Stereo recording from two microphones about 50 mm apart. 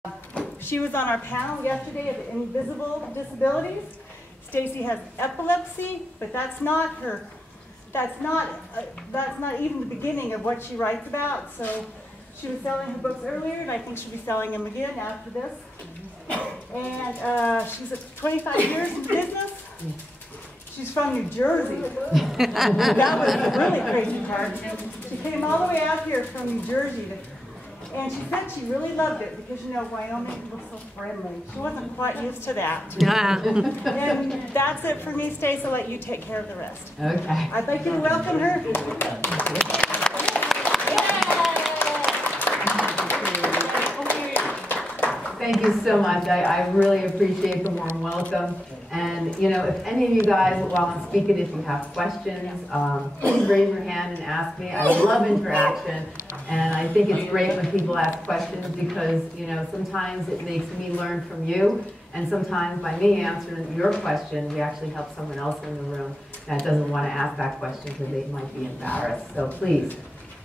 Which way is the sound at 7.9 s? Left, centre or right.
Left.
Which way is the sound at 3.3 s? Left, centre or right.
Left.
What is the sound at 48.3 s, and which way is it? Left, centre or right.
A woman's voice, centre.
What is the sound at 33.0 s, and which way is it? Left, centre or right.
Speech, centre.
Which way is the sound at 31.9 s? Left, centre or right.
Left.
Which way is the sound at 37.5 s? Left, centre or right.
Left.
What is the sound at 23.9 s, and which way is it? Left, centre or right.
A woman's voice, left.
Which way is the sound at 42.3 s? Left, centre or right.
Left.